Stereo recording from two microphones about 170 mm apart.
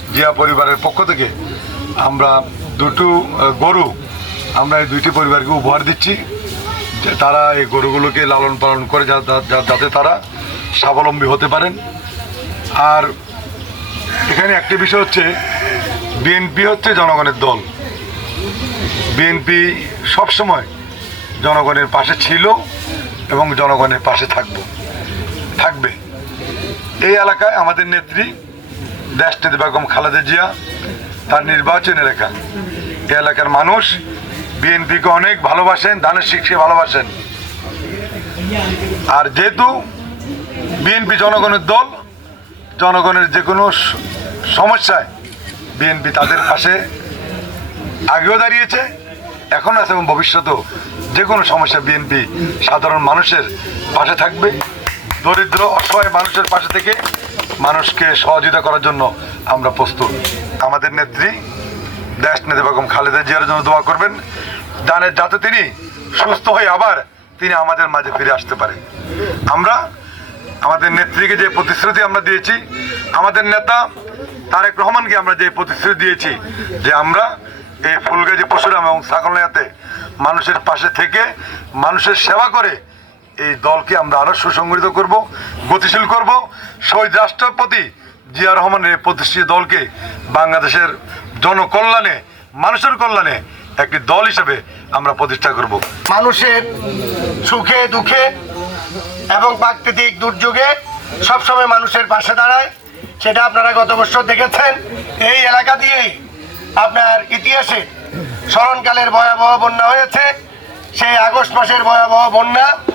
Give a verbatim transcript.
জিয়া পরিবারের পক্ষ থেকে আমরা দুটো গরু আমরা এই দুইটি পরিবারকে উপহার দিচ্ছি, যে তারা এই গরুগুলোকে লালন পালন করে যাতে তারা স্বাবলম্বী হতে পারেন। আর এখানে একটি বিষয় হচ্ছে, বিএনপি হচ্ছে জনগণের দল। বিএনপি সবসময় জনগণের পাশে ছিল এবং জনগণের পাশে থাকব থাকবে। এই এলাকায় আমাদের নেত্রী দেশনেত্রী বেগম খালেদা জিয়া তার নির্বাচন এলাকা, এই এলাকার মানুষ বিএনপিকে অনেক ভালোবাসেন, ধানের শীষকে ভালোবাসেন। আর যেহেতু বিএনপি জনগণের দল, জনগণের যে কোনো সমস্যায় বিএনপি তাদের পাশে আগেও দাঁড়িয়েছে, এখন আছে এবং ভবিষ্যতেও যে কোনো সমস্যা বিএনপি সাধারণ মানুষের পাশে থাকবে। দরিদ্র অসহায় মানুষের পাশে থেকে মানুষকে সহযোগিতা করার জন্য আমরা প্রস্তুত। আমাদের নেত্রী দেশনেত্রী বেগম খালেদা জিয়ার জন্য দোয়া করবেন, জানেন যাতে তিনি সুস্থ হয়ে আবার তিনি আমাদের মাঝে ফিরে আসতে পারে। আমরা আমাদের নেত্রীকে যে প্রতিশ্রুতি আমরা দিয়েছি, আমাদের নেতা তারেক রহমানকে আমরা যে প্রতিশ্রুতি দিয়েছি যে আমরা এই ফুলগাজী পরশুরাম এবং ছাগলনাইয়াতে মানুষের পাশে থেকে মানুষের সেবা করে এই দলকে আমরা আরও সুসংগঠিত করব, গতিশীল করব। শহীদ রাষ্ট্রপতি জিয়া রহমানের প্রতিষ্ঠিত দলকে বাংলাদেশের জনকল্যাণে, মানুষের কল্যাণে একটি দল হিসেবে আমরা প্রতিষ্ঠা করব। মানুষের সুখে দুঃখে এবং প্রাকৃতিক দুর্যোগে সবসময় মানুষের পাশে দাঁড়ায়, সেটা আপনারা গত বছর দেখেছেন। এই এলাকা দিয়েই আপনার ইতিহাসে স্মরণকালের ভয়াবহ বন্যা হয়েছে, সেই আগস্ট মাসের ভয়াবহ বন্যা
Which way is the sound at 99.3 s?
15° left (ahead or behind).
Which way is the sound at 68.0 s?
Centre (ahead or behind).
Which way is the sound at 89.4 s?
Centre (ahead or behind).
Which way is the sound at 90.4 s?
Centre (ahead or behind).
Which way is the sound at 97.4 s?
15° left (ahead or behind).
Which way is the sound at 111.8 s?
5° left (ahead or behind).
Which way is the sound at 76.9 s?
Centre (ahead or behind).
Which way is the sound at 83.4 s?
20° left (ahead or behind).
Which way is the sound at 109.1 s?
Centre (ahead or behind).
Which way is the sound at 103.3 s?
5° left (ahead or behind).